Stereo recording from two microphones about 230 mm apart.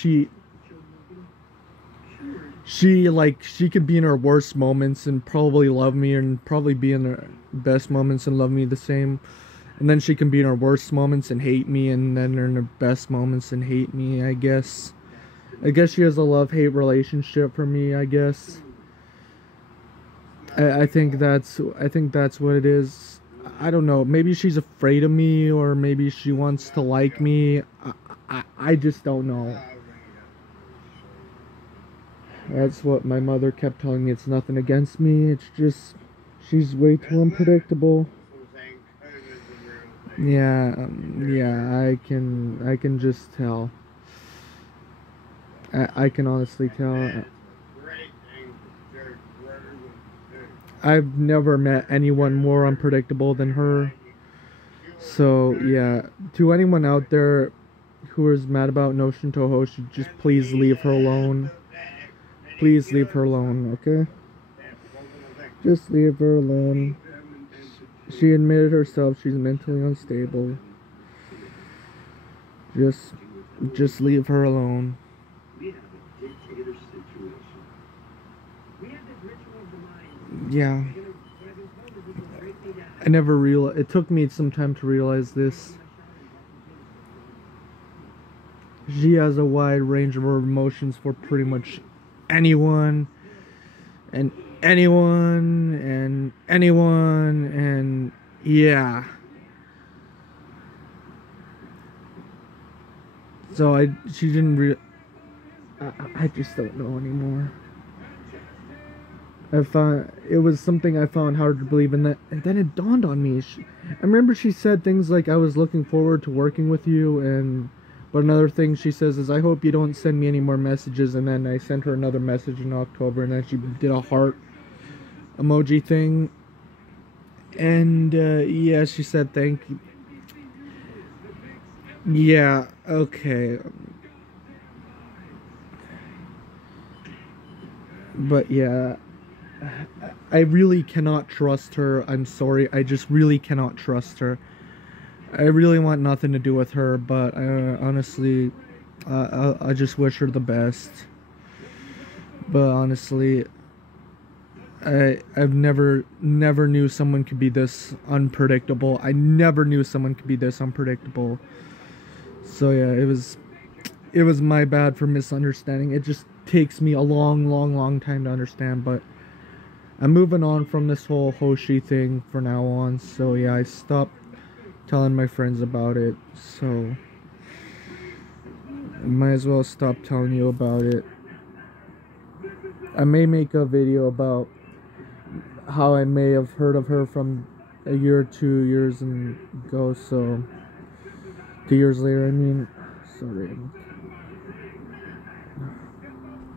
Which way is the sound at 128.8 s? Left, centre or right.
Left.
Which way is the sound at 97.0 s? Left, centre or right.
Left.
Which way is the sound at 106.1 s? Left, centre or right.
Centre.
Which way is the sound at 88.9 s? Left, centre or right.
Centre.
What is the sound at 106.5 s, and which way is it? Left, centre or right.
Speech, left.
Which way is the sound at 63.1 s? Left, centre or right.
Left.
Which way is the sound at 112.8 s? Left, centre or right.
Centre.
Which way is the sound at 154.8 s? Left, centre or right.
Left.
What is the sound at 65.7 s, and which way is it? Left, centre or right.
Speech, left.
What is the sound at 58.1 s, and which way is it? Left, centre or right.
Speech, left.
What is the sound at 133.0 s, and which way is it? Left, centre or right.
Speech, left.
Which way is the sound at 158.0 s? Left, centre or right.
Left.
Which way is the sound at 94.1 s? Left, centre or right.
Left.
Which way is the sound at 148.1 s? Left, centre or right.
Left.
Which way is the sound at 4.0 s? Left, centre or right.
Left.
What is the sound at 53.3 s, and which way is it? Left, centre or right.
Speech, left.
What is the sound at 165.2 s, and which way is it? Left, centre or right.
Speech, left.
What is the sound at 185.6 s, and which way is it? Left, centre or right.
Speech, centre.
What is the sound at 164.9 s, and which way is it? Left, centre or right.
Speech, left.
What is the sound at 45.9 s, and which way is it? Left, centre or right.
Speech, centre.